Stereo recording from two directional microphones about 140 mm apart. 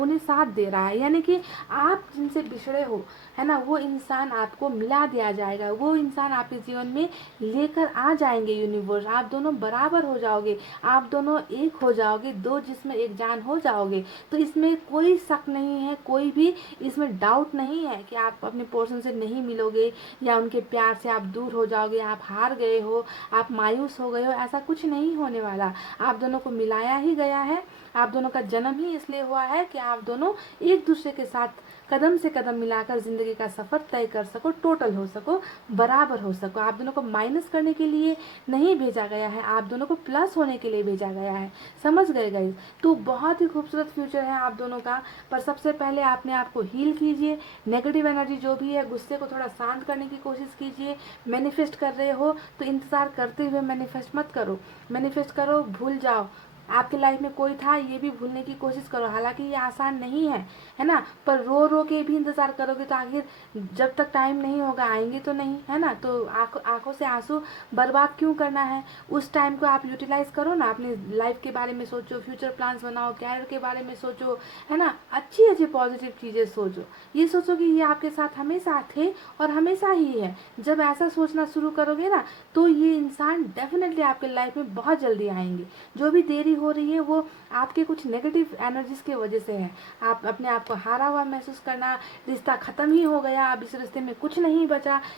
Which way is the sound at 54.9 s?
35° right (ahead or behind).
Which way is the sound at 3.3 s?
30° right (ahead or behind).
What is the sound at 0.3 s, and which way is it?
Speech, 45° right (ahead or behind).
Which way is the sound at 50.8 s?
35° right (ahead or behind).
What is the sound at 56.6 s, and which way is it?
Speech, 35° right (ahead or behind).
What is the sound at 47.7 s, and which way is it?
Speech, 40° right (ahead or behind).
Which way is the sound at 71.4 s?
35° right (ahead or behind).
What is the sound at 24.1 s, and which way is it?
A woman's voice, 35° right (ahead or behind).